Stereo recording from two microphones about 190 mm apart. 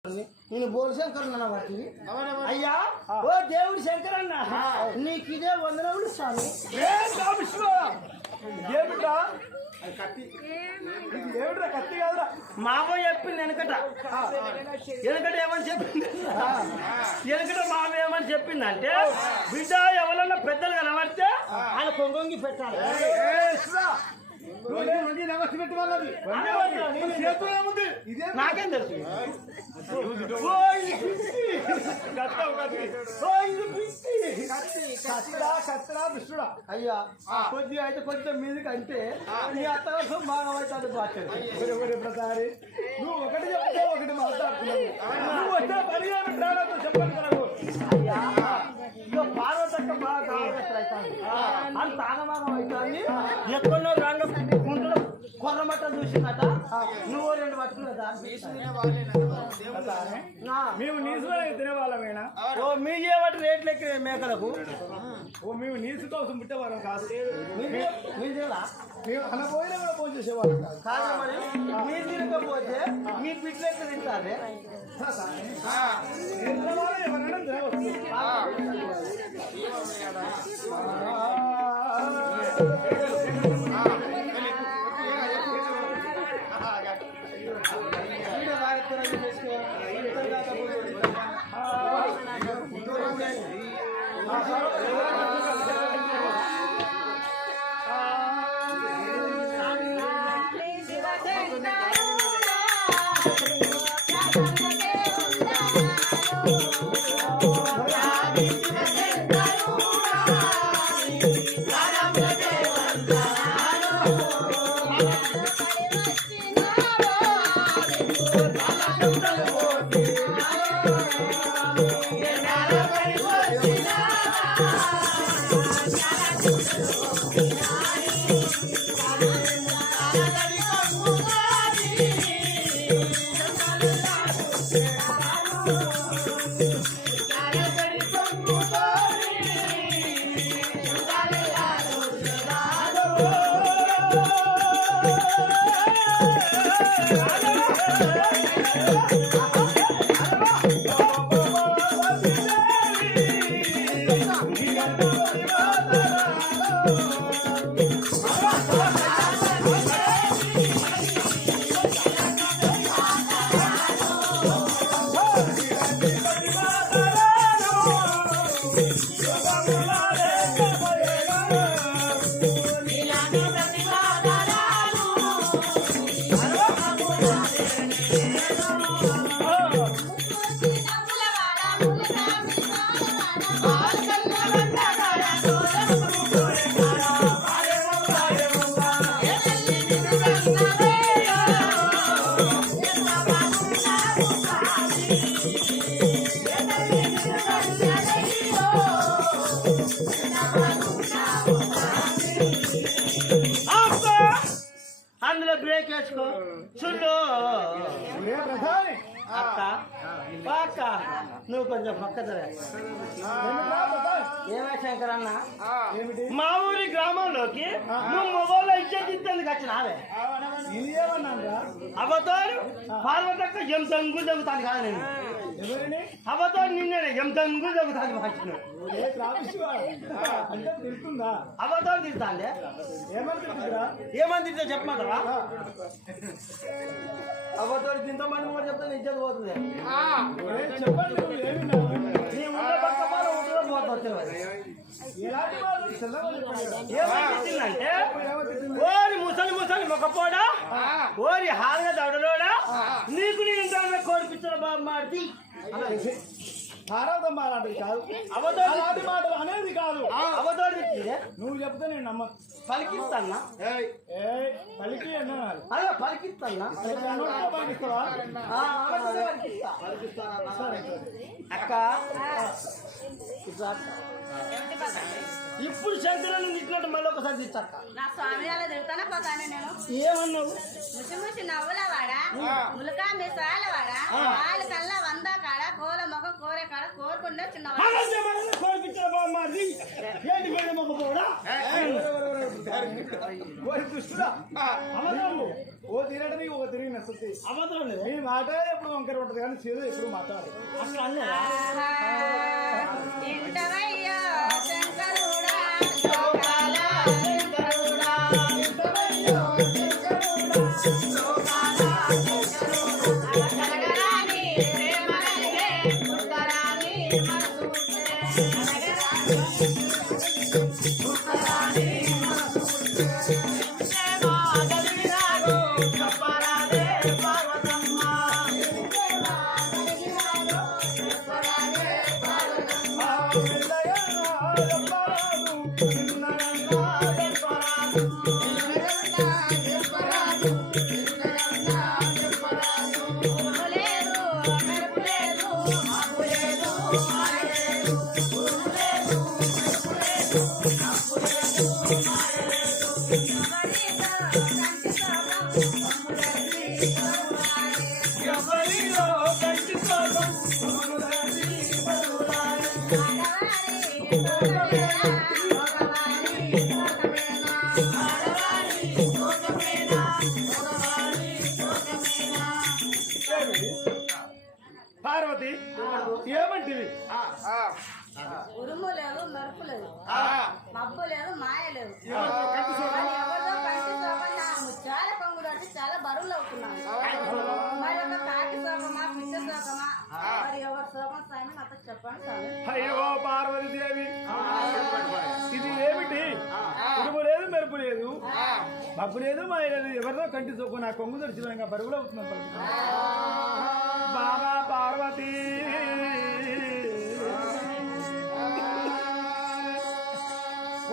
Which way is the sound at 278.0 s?
Centre (ahead or behind).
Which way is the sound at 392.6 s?
15° right (ahead or behind).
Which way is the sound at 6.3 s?
Centre (ahead or behind).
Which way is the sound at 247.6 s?
15° left (ahead or behind).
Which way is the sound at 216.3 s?
Centre (ahead or behind).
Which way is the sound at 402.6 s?
20° right (ahead or behind).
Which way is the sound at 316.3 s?
Centre (ahead or behind).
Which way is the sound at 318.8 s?
20° right (ahead or behind).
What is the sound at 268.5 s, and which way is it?
A woman's voice, 10° left (ahead or behind).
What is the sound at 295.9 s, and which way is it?
A man's voice, 15° left (ahead or behind).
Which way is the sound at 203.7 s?
5° left (ahead or behind).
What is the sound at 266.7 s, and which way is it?
A man's voice, 20° left (ahead or behind).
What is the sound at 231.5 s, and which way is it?
A man's voice, centre (ahead or behind).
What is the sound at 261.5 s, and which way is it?
A man's voice, 25° left (ahead or behind).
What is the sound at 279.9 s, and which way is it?
A man's voice, 30° left (ahead or behind).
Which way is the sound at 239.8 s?
25° right (ahead or behind).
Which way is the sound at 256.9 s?
20° left (ahead or behind).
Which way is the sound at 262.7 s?
Centre (ahead or behind).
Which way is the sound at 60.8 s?
10° left (ahead or behind).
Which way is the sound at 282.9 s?
Centre (ahead or behind).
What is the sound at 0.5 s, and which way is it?
A man's voice, 20° left (ahead or behind).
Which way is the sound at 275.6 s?
25° left (ahead or behind).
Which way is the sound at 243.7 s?
10° left (ahead or behind).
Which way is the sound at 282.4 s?
20° right (ahead or behind).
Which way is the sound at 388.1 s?
15° left (ahead or behind).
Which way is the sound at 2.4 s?
20° left (ahead or behind).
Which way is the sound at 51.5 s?
10° right (ahead or behind).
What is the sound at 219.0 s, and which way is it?
A man's voice, 5° left (ahead or behind).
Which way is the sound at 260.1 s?
10° left (ahead or behind).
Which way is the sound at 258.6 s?
25° left (ahead or behind).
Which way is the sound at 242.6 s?
25° right (ahead or behind).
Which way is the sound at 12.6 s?
5° left (ahead or behind).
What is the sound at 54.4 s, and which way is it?
Music, 5° right (ahead or behind).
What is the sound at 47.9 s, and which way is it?
Music, centre (ahead or behind).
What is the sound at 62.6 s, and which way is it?
A man's voice, 10° right (ahead or behind).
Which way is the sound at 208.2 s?
15° left (ahead or behind).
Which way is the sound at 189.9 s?
10° left (ahead or behind).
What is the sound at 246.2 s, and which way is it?
Speech, 30° right (ahead or behind).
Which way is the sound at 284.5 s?
Centre (ahead or behind).